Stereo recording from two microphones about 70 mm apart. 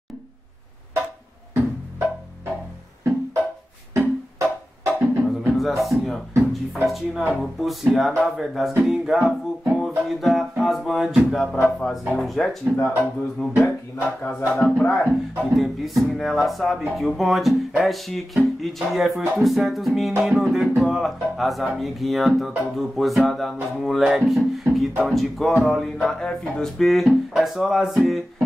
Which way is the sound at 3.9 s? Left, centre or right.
Right.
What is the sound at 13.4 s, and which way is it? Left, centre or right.
Speech, centre.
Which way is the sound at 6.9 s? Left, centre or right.
Centre.